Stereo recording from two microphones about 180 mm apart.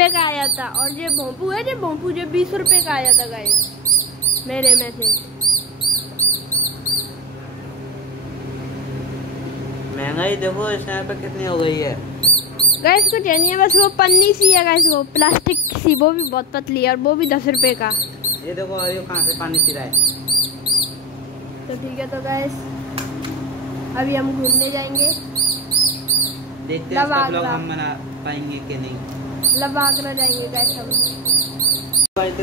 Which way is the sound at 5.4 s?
50° right (ahead or behind).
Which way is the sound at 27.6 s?
75° right (ahead or behind).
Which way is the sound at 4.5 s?
Centre (ahead or behind).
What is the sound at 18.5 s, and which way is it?
Speech, 20° left (ahead or behind).